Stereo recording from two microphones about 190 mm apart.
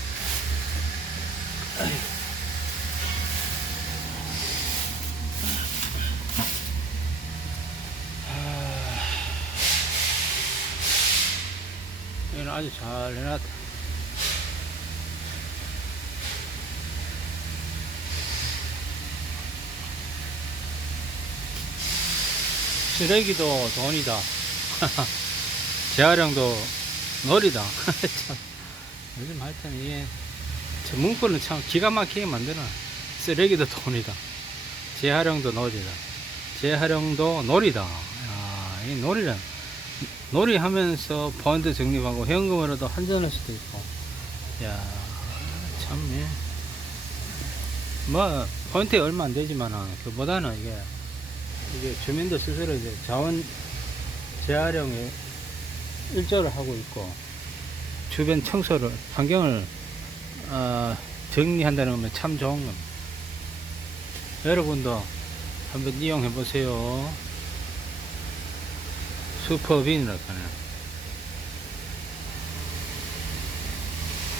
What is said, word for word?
Ay. 얘는 아주 잘 해놨다. 쓰레기도 돈이다. 재활용도 놀이다. 요즘 하여튼 이게 저 문구는 참 기가 막히게 만드나. 쓰레기도 돈이다. 재활용도 놀이다. 재활용도 놀이다. 야, 이 놀이란 놀이 하면서 펀드 적립하고 현금으로도 환전할 수도 있고. 야, 참, 예. 뭐, 포인트에 얼마 안 되지만은, 그보다는 이게, 이게 주민들 스스로 이제 자원 재활용에 일조를 하고 있고, 주변 청소를, 환경을, 어, 정리한다는 거면 참 좋은 겁니다. 여러분도 한번 이용해 보세요. 슈퍼빈이라고 하네요.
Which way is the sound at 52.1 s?
10° left (ahead or behind).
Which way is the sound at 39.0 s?
Centre (ahead or behind).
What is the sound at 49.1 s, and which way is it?
Speech, 20° right (ahead or behind).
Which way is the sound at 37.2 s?
Centre (ahead or behind).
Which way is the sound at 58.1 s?
5° right (ahead or behind).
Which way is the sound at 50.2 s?
Centre (ahead or behind).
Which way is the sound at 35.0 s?
Centre (ahead or behind).